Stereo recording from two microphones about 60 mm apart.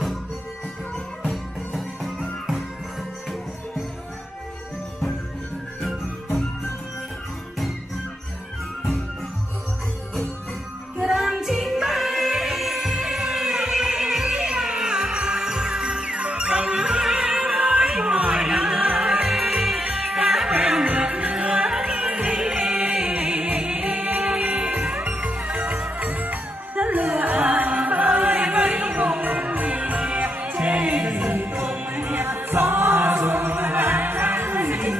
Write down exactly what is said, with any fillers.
gió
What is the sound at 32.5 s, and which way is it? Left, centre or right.
Music, right.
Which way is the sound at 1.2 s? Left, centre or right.
Centre.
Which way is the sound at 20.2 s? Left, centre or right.
Centre.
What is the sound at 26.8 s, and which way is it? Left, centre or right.
Music, right.